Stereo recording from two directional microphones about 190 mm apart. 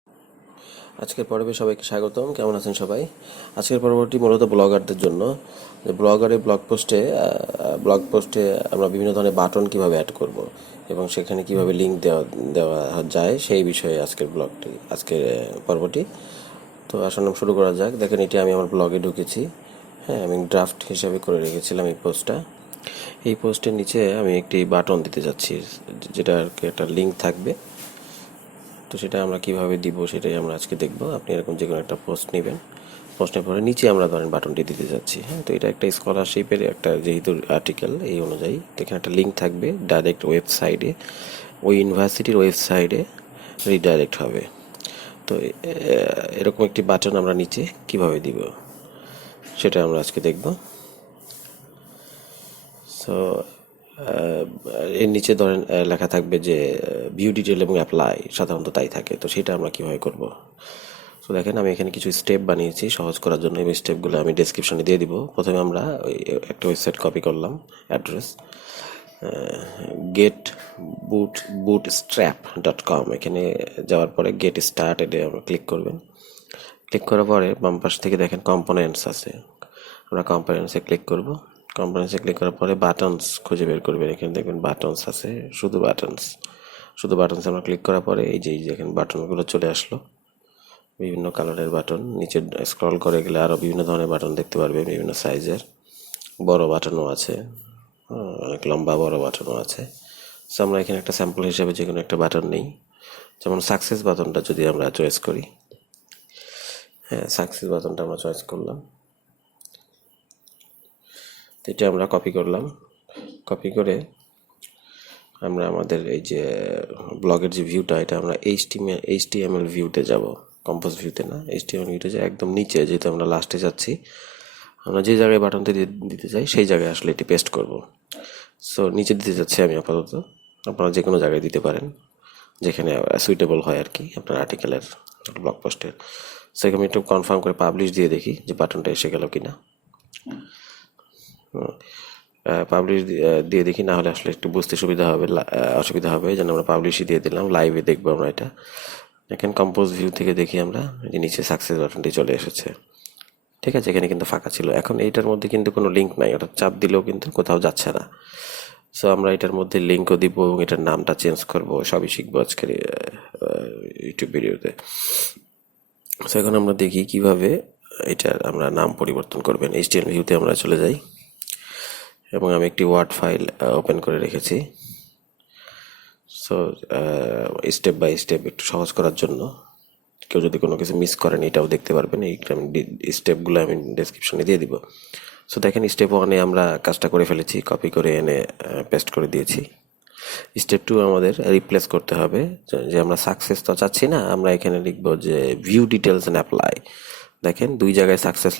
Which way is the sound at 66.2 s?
35° right (ahead or behind).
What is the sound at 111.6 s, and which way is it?
Speech, 30° right (ahead or behind).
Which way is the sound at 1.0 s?
25° right (ahead or behind).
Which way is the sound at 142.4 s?
40° right (ahead or behind).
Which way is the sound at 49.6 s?
40° right (ahead or behind).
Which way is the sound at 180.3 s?
40° right (ahead or behind).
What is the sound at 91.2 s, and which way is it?
Speech, 35° right (ahead or behind).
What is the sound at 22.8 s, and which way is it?
Speech, 40° right (ahead or behind).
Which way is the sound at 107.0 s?
35° right (ahead or behind).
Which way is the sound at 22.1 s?
25° right (ahead or behind).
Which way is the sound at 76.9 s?
40° right (ahead or behind).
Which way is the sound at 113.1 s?
30° right (ahead or behind).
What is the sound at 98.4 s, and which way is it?
Speech, 45° right (ahead or behind).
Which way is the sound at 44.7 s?
35° right (ahead or behind).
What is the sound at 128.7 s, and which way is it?
Speech, 35° right (ahead or behind).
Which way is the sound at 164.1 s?
40° right (ahead or behind).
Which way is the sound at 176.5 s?
40° right (ahead or behind).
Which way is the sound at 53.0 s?
35° right (ahead or behind).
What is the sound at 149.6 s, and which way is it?
Speech, 40° right (ahead or behind).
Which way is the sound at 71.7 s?
35° right (ahead or behind).